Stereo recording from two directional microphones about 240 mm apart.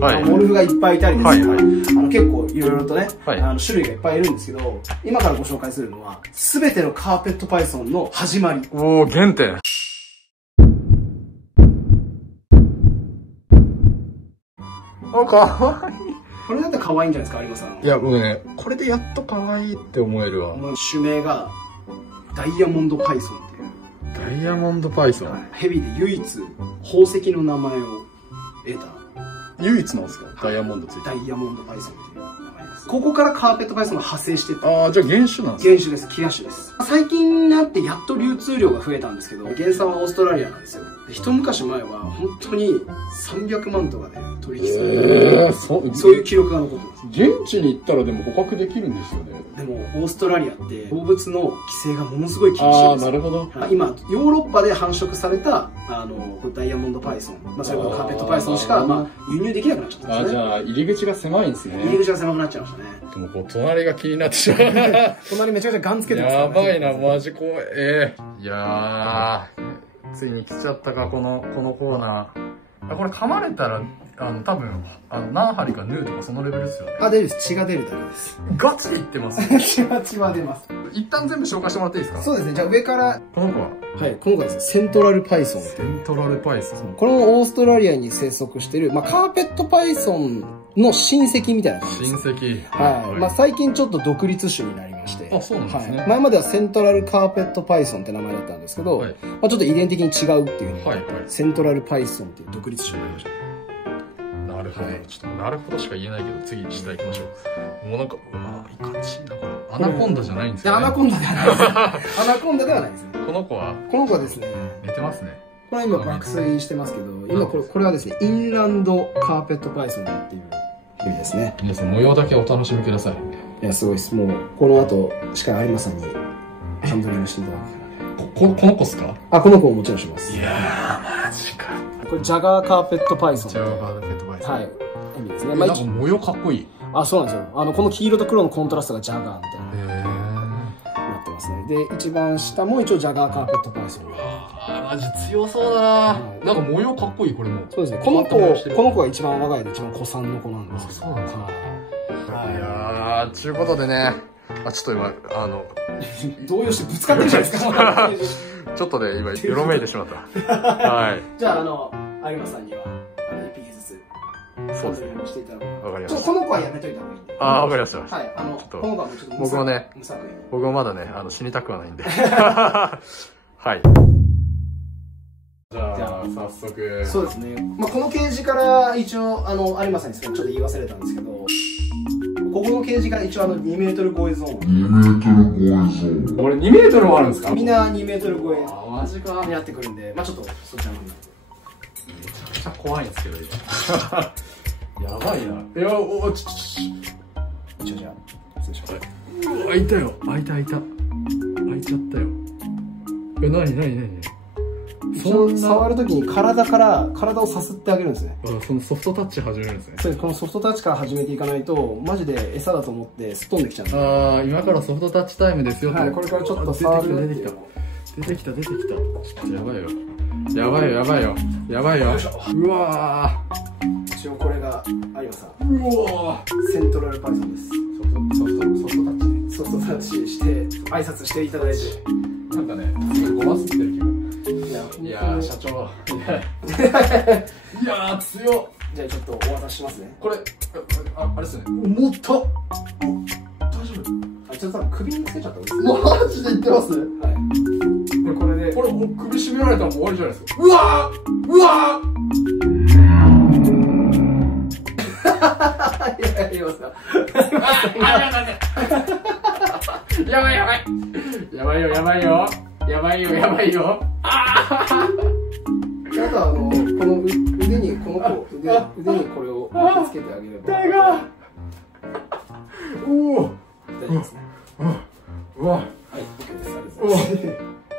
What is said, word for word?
はい、モルフがいっぱいいたりですね、はいはい、あの結構いろいろとね、はい、あの種類がいっぱいいるんですけど、今からご紹介するのは全てのカーペットパイソンの始まり。おー、原点。あ、かわいい。これだったら可愛いんじゃないですか、有馬さん。いや、僕ね、これでやっと可愛いって思えるわ。種名がダイヤモンドパイソンっていう。ダイヤモンドパイソン、はい、ヘビで唯一宝石の名前を得た。唯一なんですか、はい、ダイヤモンドついて。ダイヤモンドパイソンっていう名前です。ここからカーペットパイソンが派生してって。ああ、じゃあ原種なんですか。原種です。キラ種です。最近になってやっと流通量が増えたんですけど、原産はオーストラリアなんですよ。一昔前は本当にさんびゃくまんとかで取引されて、えー、そ, そういう記録が残ってます。現地に行ったらでも捕獲できるんですよね。でもオーストラリアって動物の規制がものすごい厳しいんですよ。ああ、なるほど。今ヨーロッパで繁殖されたあのダイヤモンドパイソン、まあ、それからカーペットパイソンしかまあ輸入できなくなっちゃったんですね。あ、じゃあ入り口が狭いんですね。入り口が狭くなっちゃいましたね。でもこう隣が気になってしまう。隣めちゃくちゃガンつけてますからね。やばいな、マジ怖い。えー、いやー、ついに来ちゃったか、このこのコーナー。これ噛まれたらあの多分あの何針か縫うとかそのレベルですよね。あ、出るです。血が出るだけです。ガチでいってます。血は血は出ます。一旦全部紹介してもらっていいですか。そうですね。じゃあ上からこの子は、はい、この子はですね、セントラルパイソン。セントラルパイソン。これもオーストラリアに生息している、まあカーペットパイソンの親戚みたいな感じです。親戚。はい。まあ最近ちょっと独立種になりまして。あ、そうなんですね。はい、前まではセントラルカーペットパイソンって名前だったんですけど、はい、まあちょっと遺伝的に違うっていうので、はいはい、セントラルパイソンっていう独立種になりました。なるほど、はい、ちょっとなるほどしか言えないけど、次に下行きましょう。もうなんか、うわー、いかちいな、これ。アナコンダじゃないんですか、ね、アナコンダではないです。アナコンダではないですね。この子はこの子はですね、寝てますね。これ今爆睡してますけど、今これ、これはですね、インランドカーペットパイソンっていう意味ですね。皆さん、模様だけお楽しみください。いや、すごいです。もう、この後、しか有馬さんにハンドリングしていただく。こ、この子っすか？あ、この子ももちろんします。いやー、マジか。これジャガーカーペットパイソン。ジャガーカーペットパイソン。はい。意味ですね。まあ、なんか模様かっこいい。あ、そうなんですよ。あの、この黄色と黒のコントラストがジャガーみたいな。へー。なってますね。で、一番下も一応ジャガーカーペットパイソン。あー、マジ強そうだな。なんか模様かっこいい、これも。そうですね。この子、この子が一番我が家で一番古参の子なんですけど。そうなんですか。いやー、ちゅうことでね。あ、ちょっと今、あの、動揺してぶつかってるじゃないですか。ちょっとね、今、よろめいてしまった。はい。じゃあ、あの、有馬さんには、あの、一匹ずつ、そうですね。していただこう。わかりました。この子はやめといた方がいいんで。ああ、わかりました。はい。あの、この子はもうちょっと、僕もね、僕もまだね、あの、死にたくはないんで。はい。じゃあ、早速。そうですね。まあ、このケージから、一応、あの、有馬さんにちょっと言い忘れたんですけど、ここのケージが一応あのにメートル超えゾーン。にメートル超えゾーン。これにメートルもあるんですか？みんなにメートル超え。あ、マジか。になってくるんで、まあちょっとそちらの方に。めちゃくちゃ怖いんですけど、今。やばいな。いや、お、ちょ、ちょ、ちょ。一応じゃあ、失礼します。うわ、開いたよ。開いた、開いた。開いちゃったよ。え、なになになに？そんな触るときに体から体をさすってあげるんですね。あ、そのソフトタッチ始めるんですね。そうです。このソフトタッチから始めていかないとマジで餌だと思ってすっ飛んできちゃうんです。ああ、今からソフトタッチタイムですよ。はい、これからちょっと触る。出てきた出てきた出てきた出てきた。ちょっとやばいよやばいよやばいよやばいよ。うわー、一応これが有馬さん。うわー、セントラルパイソンです。ソフトソフトソフトタッチね。ソフトタッチして挨拶していただいて、なんかね、ごますってる気分。いやー、社長。いやー、強っ。じゃあちょっとお渡ししますね。これ、あ、あれですよね。重った。大丈夫？あ、ちょっと多分首につけちゃったんですね。マジで言ってます？はい。これ、これで。これ、もう首絞められたらもう終わりじゃないですか。うわーうわーいや、言いますか。やばいやばい。やばいよ、やばいよ。やばいよ、やばいよ。ああ。あとはあのこの腕にこの子腕腕にこれを巻きつけてあげれば。手が。おお。大丈夫ですね。うわ。はい、オッケーです。ありがとうございます。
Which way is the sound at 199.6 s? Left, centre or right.
Right.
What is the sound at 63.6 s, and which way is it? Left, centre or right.
A man's voice, centre.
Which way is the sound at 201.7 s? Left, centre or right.
Right.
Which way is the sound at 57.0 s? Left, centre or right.
Centre.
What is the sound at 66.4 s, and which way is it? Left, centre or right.
A man's voice, centre.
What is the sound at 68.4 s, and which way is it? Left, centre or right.
Speech, centre.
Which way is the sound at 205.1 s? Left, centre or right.
Right.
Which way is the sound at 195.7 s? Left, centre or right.
Centre.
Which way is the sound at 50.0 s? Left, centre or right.
Centre.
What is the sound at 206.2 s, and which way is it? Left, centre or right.
Speech, right.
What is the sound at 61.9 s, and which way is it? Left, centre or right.
Speech, centre.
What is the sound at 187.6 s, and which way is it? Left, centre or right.
Speech, centre.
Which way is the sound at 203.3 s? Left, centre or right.
Right.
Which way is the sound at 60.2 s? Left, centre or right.
Left.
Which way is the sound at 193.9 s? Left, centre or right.
Centre.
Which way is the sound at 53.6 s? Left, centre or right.
Centre.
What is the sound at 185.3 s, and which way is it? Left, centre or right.
A man's voice, left.